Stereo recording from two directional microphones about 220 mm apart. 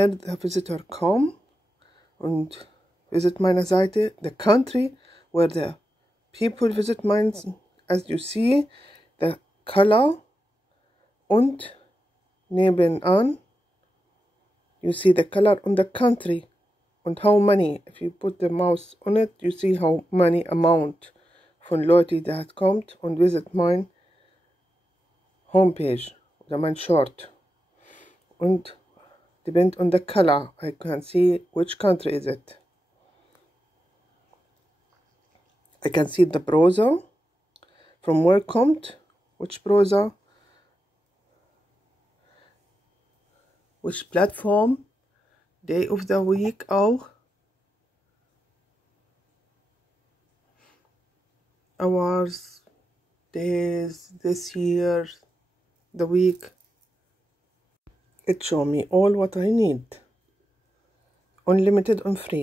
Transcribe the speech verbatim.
the visitor come und visit meine Seite, the country where the people visit mine, as you see, the color, und nebenan, you see the color on the country, and how many, if you put the mouse on it, you see how many amount von Leute, die hat kommt und visit mein homepage, oder mein short, und depend on the color, I can see which country is it. I can see the browser, from where kommt, which browser, which platform, day of the week auch, hours, days, this year, the week. It show me all what I need, unlimited and free.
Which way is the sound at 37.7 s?
20° left (ahead or behind).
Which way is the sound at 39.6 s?
20° left (ahead or behind).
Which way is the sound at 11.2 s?
25° left (ahead or behind).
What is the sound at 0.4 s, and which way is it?
Speech, 30° right (ahead or behind).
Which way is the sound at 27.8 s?
35° left (ahead or behind).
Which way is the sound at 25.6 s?
30° left (ahead or behind).